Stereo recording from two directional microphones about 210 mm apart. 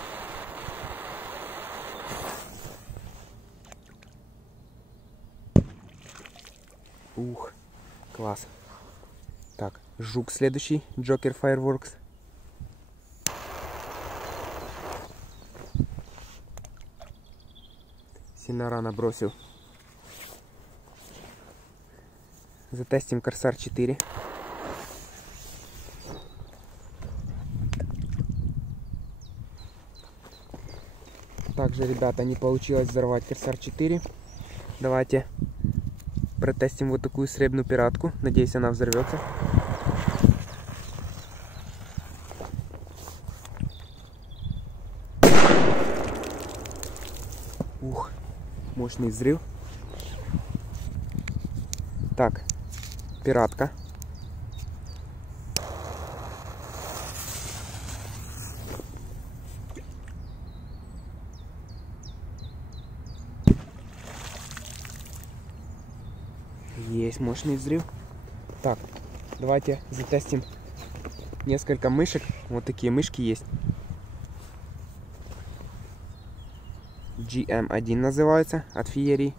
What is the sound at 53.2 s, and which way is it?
Speech, 5° left (ahead or behind).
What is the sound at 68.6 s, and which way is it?
Speech, 35° right (ahead or behind).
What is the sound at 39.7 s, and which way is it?
Clip-clop, 5° right (ahead or behind).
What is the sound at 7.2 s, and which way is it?
Speech, 10° left (ahead or behind).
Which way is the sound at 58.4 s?
15° left (ahead or behind).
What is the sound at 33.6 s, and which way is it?
Speech, 25° right (ahead or behind).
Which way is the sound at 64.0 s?
Centre (ahead or behind).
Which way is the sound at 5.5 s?
5° right (ahead or behind).